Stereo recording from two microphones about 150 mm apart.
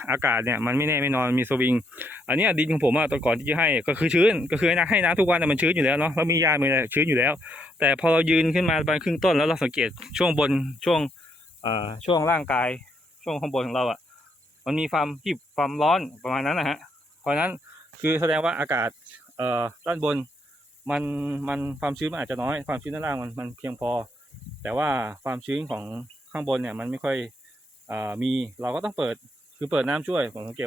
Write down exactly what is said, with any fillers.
อากาศเนี่ยมันไม่แน่ไม่นอนมีสวิงอันนี้ดินของผมอะตอนก่อนที่จะให้ก็คือชื้นก็คือให้น้ำทุกวันแต่มันชื้นอยู่แล้วเนาะแล้วมีหญ้ามีอะไรชื้นอยู่แล้วแต่พอเรายืนขึ้นมาไปครึ่งต้นแล้วเราสังเกตช่วงบนช่วงอ่าช่วงร่างกายช่วงข้างบนของเราอะมันมีความที่ความร้อนประมาณนั้นนะฮะเพราะนั้นคือแสดงว่าอากาศเอ่อด้านบนมันมันความชื้นมันอาจจะน้อยความชื้นด้านล่างมันมันเพียงพอแต่ว่าความชื้นของข้างบนเนี่ยมันไม่ค่อยอ่ามีเราก็ต้องเปิดคือเปิดน้ำช่วยผมสังเกต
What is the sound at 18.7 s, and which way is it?
Speech, 20° right (ahead or behind).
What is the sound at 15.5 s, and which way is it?
Speech, centre (ahead or behind).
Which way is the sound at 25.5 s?
5° right (ahead or behind).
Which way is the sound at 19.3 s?
15° right (ahead or behind).